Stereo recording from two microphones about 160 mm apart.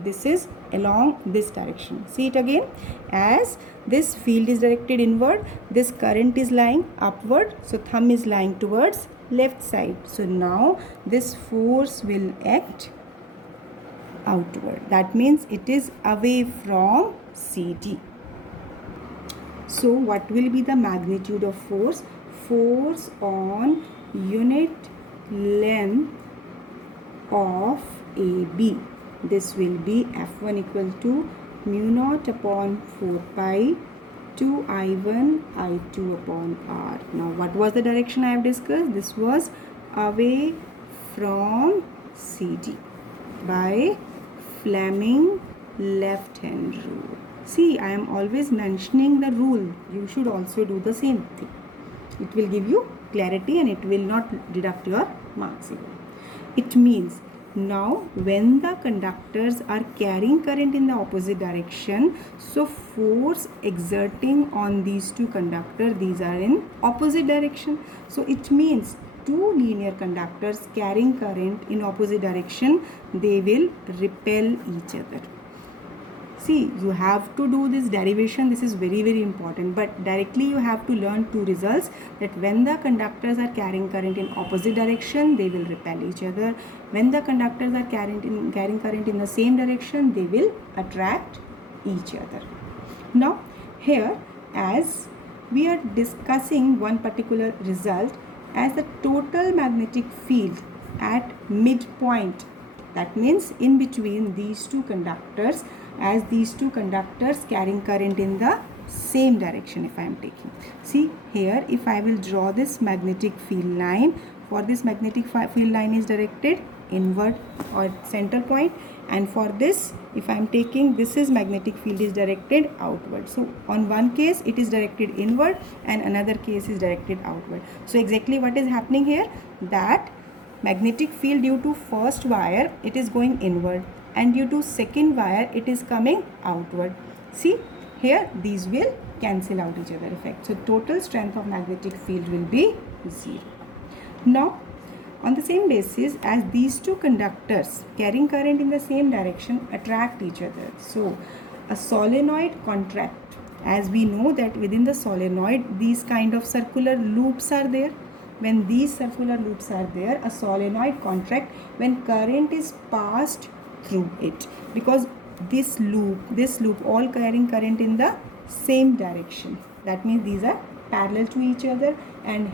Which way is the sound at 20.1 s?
75° right (ahead or behind).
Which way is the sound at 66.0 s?
60° right (ahead or behind).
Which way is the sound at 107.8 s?
70° right (ahead or behind).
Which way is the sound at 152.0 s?
70° right (ahead or behind).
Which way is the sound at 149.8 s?
70° right (ahead or behind).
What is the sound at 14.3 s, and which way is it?
A woman's voice, 55° right (ahead or behind).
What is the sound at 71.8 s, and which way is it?
A woman's voice, 65° right (ahead or behind).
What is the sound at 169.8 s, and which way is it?
A woman's voice, 70° right (ahead or behind).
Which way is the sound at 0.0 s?
45° right (ahead or behind).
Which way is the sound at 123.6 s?
65° right (ahead or behind).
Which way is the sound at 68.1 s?
70° right (ahead or behind).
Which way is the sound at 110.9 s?
90° right.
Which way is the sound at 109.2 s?
90° right.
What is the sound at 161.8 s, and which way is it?
A woman's voice, 70° right (ahead or behind).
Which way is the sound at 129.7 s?
60° right (ahead or behind).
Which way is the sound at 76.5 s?
60° right (ahead or behind).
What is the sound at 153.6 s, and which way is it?
A woman's voice, 65° right (ahead or behind).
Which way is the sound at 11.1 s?
90° right.